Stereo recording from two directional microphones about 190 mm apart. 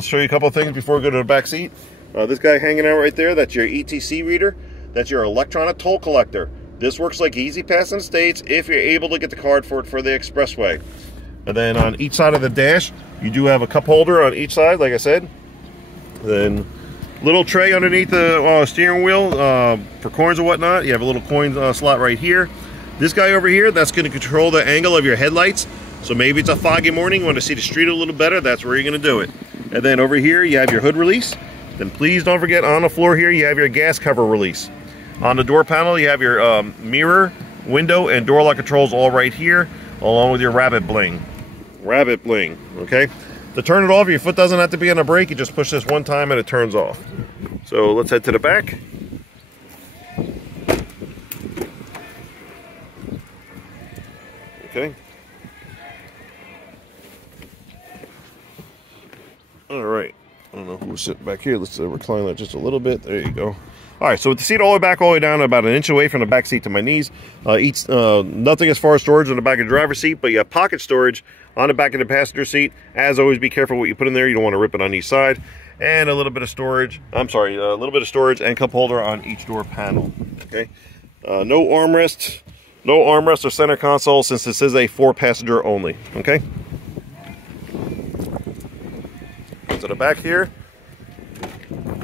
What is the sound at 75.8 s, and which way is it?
Speech, 10° right (ahead or behind).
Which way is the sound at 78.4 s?
20° right (ahead or behind).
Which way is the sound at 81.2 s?
50° right (ahead or behind).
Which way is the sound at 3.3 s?
25° right (ahead or behind).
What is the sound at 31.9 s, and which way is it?
Speech, 5° right (ahead or behind).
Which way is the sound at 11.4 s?
Centre (ahead or behind).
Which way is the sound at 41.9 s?
Centre (ahead or behind).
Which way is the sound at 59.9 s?
10° right (ahead or behind).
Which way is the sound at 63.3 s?
5° right (ahead or behind).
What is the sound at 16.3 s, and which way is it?
Speech, 5° right (ahead or behind).